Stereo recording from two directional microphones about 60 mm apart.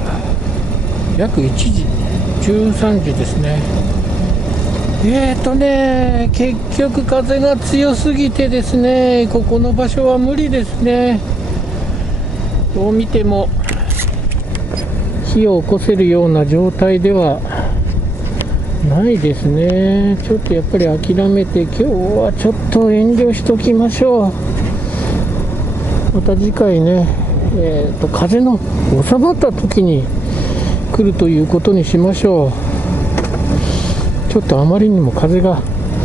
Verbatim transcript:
約いちじ、じゅうさんじですね。えーとね、結局風が強すぎてですね、ここの場所は無理ですね。どう見ても火を起こせるような状態ではないですね。ちょっとやっぱり諦めて、今日はちょっと遠慮しときましょう。また次回ね、えーと風の収まった時に来るということにしましょう。ちょっとあまりにも風が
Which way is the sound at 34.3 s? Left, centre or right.
Left.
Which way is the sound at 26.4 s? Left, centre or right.
Left.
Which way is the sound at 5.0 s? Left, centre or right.
Centre.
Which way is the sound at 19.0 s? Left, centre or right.
Left.